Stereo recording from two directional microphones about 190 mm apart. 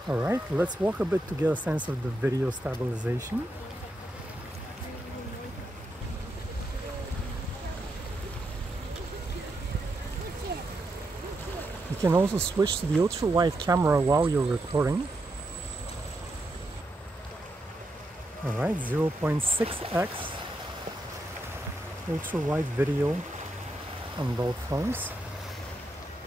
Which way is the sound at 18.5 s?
10° right (ahead or behind).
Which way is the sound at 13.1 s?
20° right (ahead or behind).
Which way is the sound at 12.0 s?
15° right (ahead or behind).